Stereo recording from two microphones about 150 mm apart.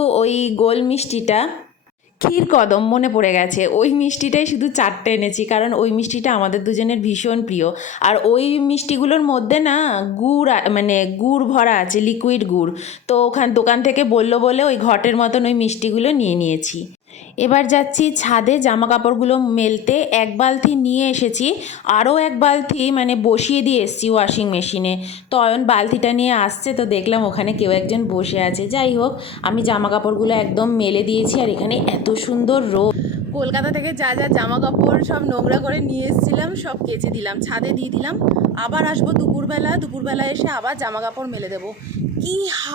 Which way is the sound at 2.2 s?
65° left (ahead or behind).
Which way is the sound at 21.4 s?
50° left (ahead or behind).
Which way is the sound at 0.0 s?
45° left (ahead or behind).